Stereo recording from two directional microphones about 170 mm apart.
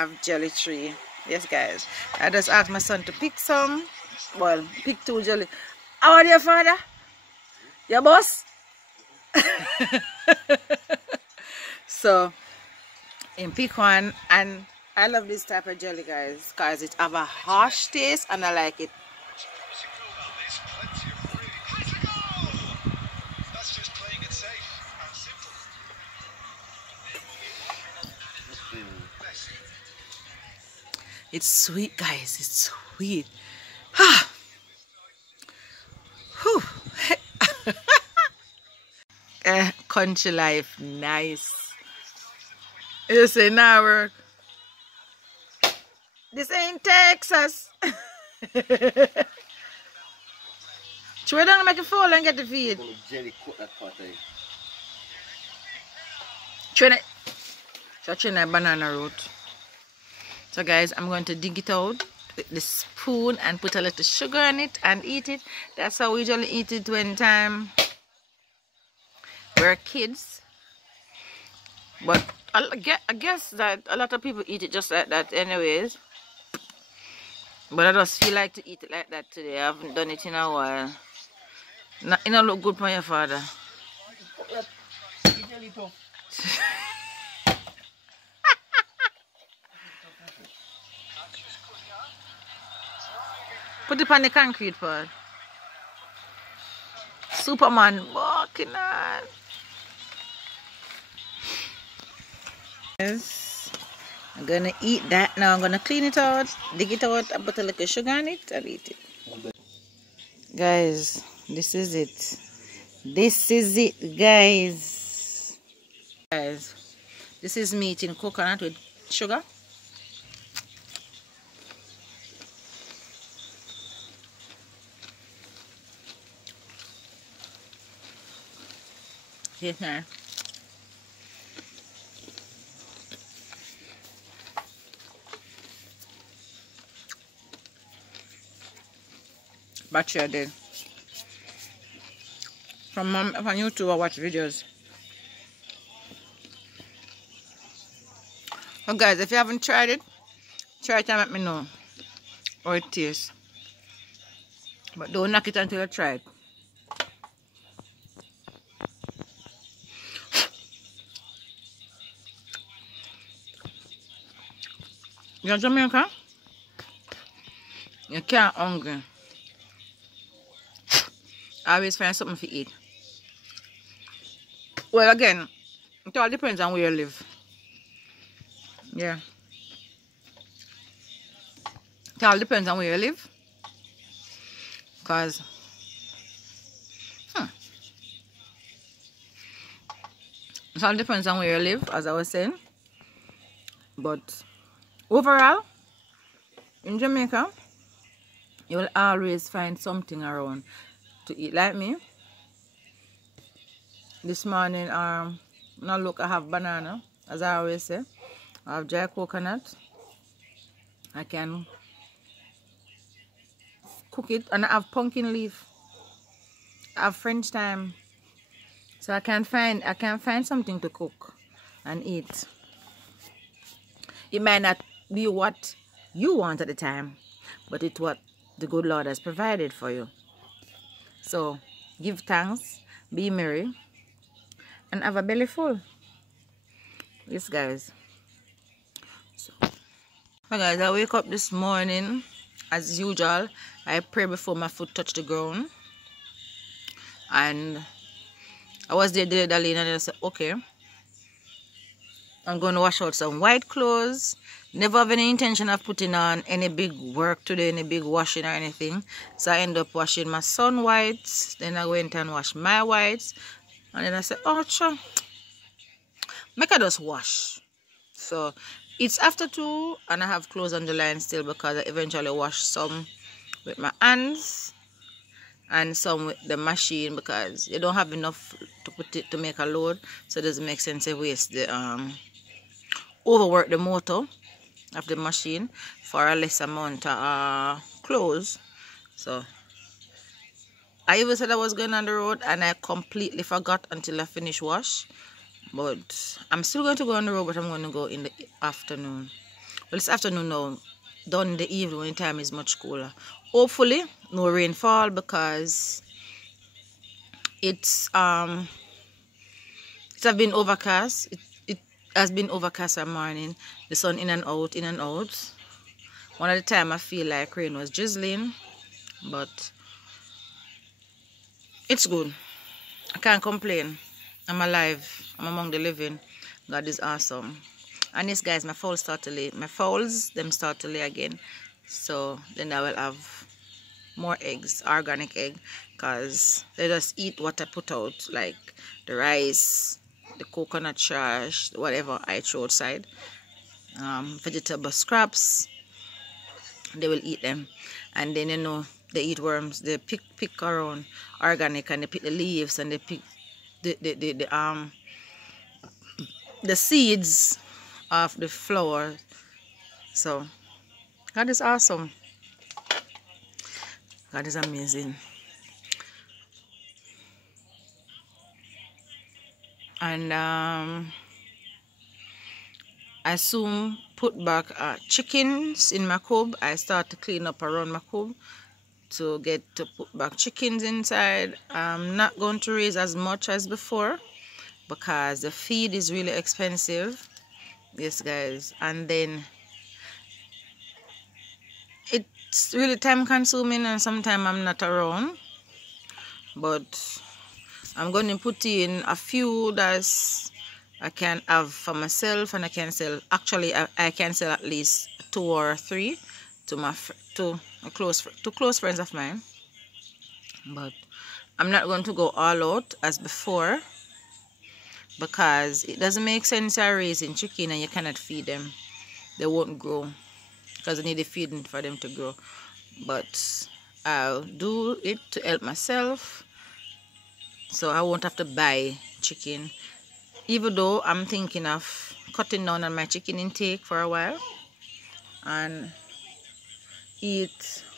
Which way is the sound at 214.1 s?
10° right (ahead or behind).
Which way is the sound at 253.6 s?
Centre (ahead or behind).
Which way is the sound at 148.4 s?
Centre (ahead or behind).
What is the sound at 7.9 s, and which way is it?
Speech, 10° right (ahead or behind).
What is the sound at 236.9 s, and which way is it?
Speech, 10° right (ahead or behind).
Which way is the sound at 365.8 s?
5° right (ahead or behind).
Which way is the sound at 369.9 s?
Centre (ahead or behind).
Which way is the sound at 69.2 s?
10° right (ahead or behind).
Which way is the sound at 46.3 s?
15° right (ahead or behind).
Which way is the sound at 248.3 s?
5° right (ahead or behind).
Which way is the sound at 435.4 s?
15° right (ahead or behind).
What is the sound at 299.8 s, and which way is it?
Speech, centre (ahead or behind).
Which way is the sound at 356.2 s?
Centre (ahead or behind).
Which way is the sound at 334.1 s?
Centre (ahead or behind).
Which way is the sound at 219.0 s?
5° right (ahead or behind).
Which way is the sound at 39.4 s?
10° right (ahead or behind).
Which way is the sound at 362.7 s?
5° left (ahead or behind).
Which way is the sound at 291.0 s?
Centre (ahead or behind).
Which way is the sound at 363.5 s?
Centre (ahead or behind).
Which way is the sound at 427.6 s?
5° right (ahead or behind).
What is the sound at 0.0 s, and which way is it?
A woman's voice, centre (ahead or behind).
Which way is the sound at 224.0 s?
10° right (ahead or behind).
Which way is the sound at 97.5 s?
15° right (ahead or behind).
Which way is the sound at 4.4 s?
15° right (ahead or behind).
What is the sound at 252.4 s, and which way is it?
Speech, 5° right (ahead or behind).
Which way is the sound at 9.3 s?
10° right (ahead or behind).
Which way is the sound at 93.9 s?
15° right (ahead or behind).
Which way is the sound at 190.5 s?
Centre (ahead or behind).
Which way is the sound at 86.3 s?
10° right (ahead or behind).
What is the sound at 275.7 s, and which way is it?
Speech, 5° left (ahead or behind).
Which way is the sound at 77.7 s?
5° right (ahead or behind).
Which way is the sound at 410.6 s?
Centre (ahead or behind).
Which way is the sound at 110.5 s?
5° right (ahead or behind).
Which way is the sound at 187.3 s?
Centre (ahead or behind).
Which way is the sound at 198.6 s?
10° right (ahead or behind).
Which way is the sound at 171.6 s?
Centre (ahead or behind).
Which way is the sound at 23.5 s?
50° right (ahead or behind).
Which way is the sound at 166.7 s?
Centre (ahead or behind).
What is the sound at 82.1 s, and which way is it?
Speech, 5° right (ahead or behind).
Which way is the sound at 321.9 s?
Centre (ahead or behind).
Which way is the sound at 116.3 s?
5° left (ahead or behind).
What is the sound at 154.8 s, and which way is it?
Speech, 5° left (ahead or behind).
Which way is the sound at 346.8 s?
Centre (ahead or behind).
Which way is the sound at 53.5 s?
45° right (ahead or behind).